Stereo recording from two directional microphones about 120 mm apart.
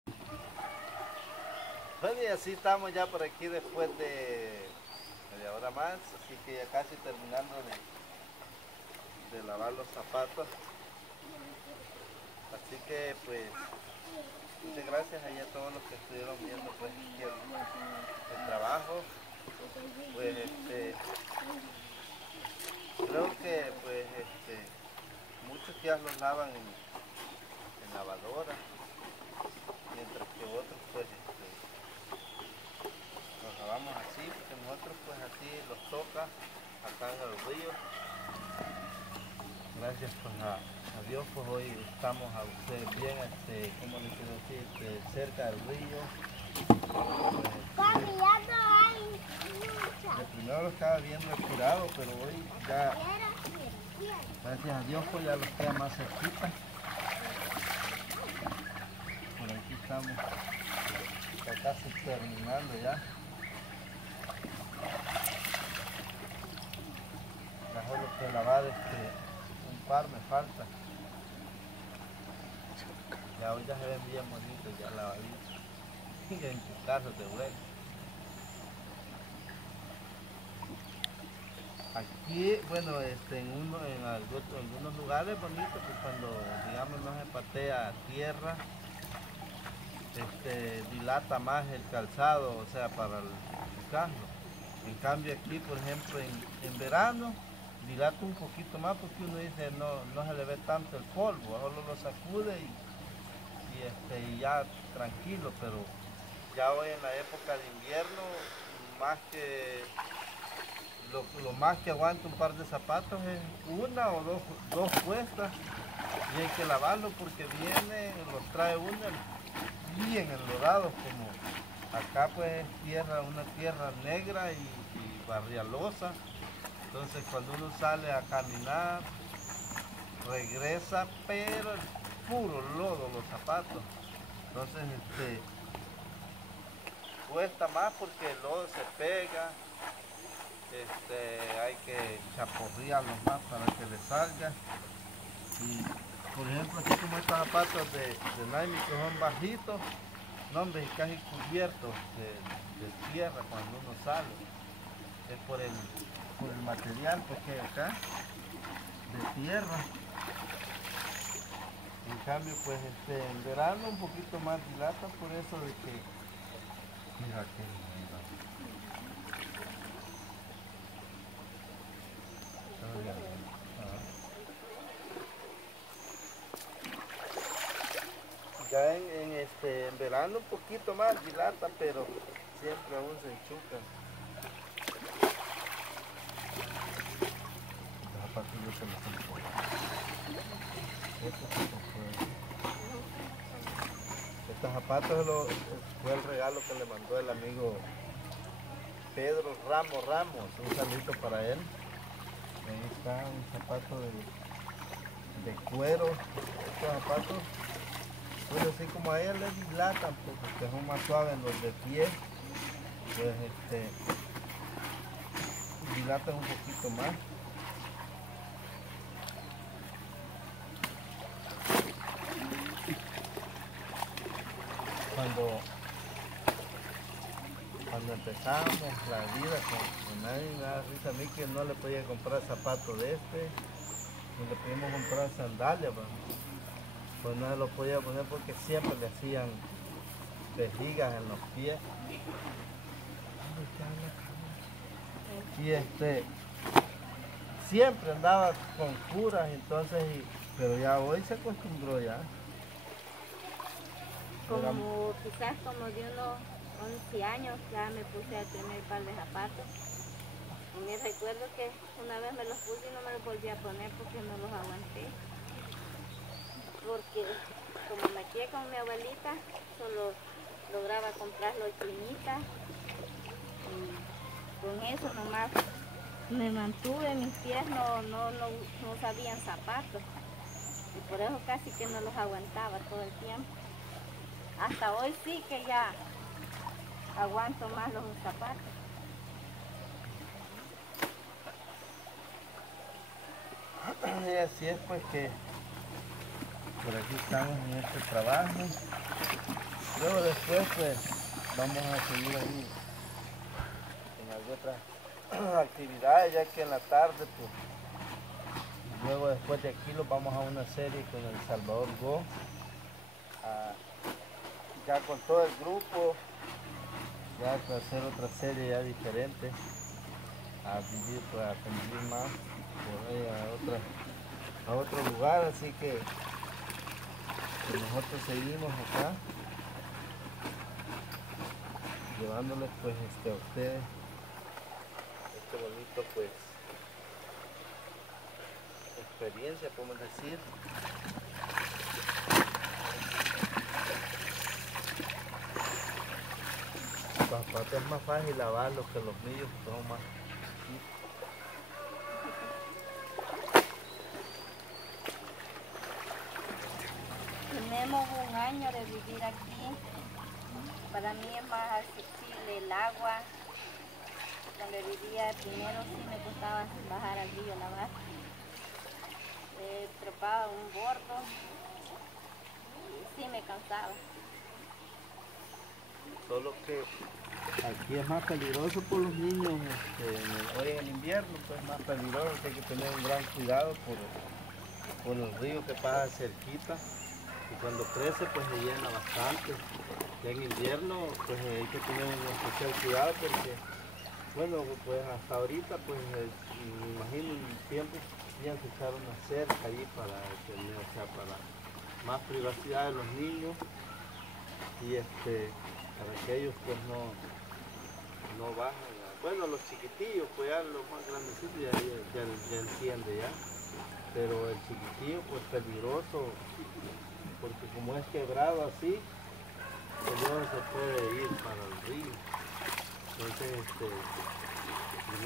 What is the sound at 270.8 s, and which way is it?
Speech, 15° left (ahead or behind).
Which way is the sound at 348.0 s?
15° right (ahead or behind).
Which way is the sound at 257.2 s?
15° left (ahead or behind).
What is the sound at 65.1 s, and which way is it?
Trickle, 5° right (ahead or behind).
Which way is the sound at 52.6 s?
Centre (ahead or behind).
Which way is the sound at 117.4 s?
15° left (ahead or behind).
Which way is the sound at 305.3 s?
15° right (ahead or behind).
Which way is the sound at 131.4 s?
15° left (ahead or behind).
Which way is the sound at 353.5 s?
15° right (ahead or behind).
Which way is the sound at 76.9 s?
5° right (ahead or behind).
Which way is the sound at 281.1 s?
15° left (ahead or behind).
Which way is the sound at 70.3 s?
10° right (ahead or behind).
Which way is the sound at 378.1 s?
10° right (ahead or behind).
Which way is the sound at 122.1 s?
15° right (ahead or behind).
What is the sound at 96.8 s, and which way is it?
Speech, 5° right (ahead or behind).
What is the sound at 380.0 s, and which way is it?
Speech, 10° right (ahead or behind).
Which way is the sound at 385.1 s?
5° left (ahead or behind).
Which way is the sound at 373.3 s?
5° left (ahead or behind).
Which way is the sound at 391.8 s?
15° left (ahead or behind).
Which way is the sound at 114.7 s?
10° right (ahead or behind).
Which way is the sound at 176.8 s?
Centre (ahead or behind).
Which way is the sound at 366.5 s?
15° left (ahead or behind).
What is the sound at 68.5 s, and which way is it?
Speech, 15° right (ahead or behind).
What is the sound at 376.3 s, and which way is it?
Speech, 15° right (ahead or behind).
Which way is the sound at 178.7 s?
20° right (ahead or behind).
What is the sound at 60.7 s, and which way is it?
Water, 10° right (ahead or behind).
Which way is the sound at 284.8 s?
10° left (ahead or behind).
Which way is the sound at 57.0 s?
5° right (ahead or behind).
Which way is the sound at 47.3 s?
40° left (ahead or behind).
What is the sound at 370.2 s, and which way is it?
Speech, 10° left (ahead or behind).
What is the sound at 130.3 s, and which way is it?
Speech, 5° right (ahead or behind).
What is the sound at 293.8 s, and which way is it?
Speech, 10° right (ahead or behind).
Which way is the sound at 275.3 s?
10° left (ahead or behind).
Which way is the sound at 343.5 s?
5° left (ahead or behind).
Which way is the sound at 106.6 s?
5° right (ahead or behind).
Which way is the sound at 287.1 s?
20° left (ahead or behind).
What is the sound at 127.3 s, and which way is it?
Speech, 5° right (ahead or behind).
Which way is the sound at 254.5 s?
15° left (ahead or behind).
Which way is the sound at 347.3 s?
5° right (ahead or behind).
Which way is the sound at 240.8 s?
25° right (ahead or behind).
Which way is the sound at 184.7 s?
5° right (ahead or behind).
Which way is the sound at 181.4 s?
15° right (ahead or behind).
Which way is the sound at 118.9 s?
10° left (ahead or behind).